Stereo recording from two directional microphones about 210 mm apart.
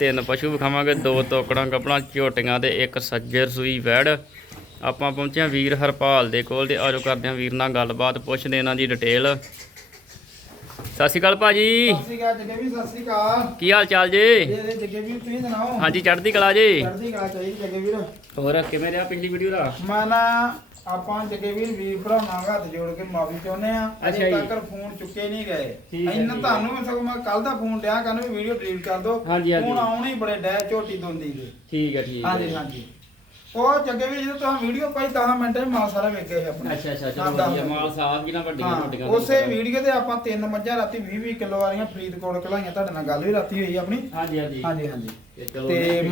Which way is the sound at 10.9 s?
5° right (ahead or behind).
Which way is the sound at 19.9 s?
10° left (ahead or behind).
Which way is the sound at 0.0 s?
5° right (ahead or behind).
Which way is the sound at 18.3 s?
25° left (ahead or behind).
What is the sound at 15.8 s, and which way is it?
Speech, centre (ahead or behind).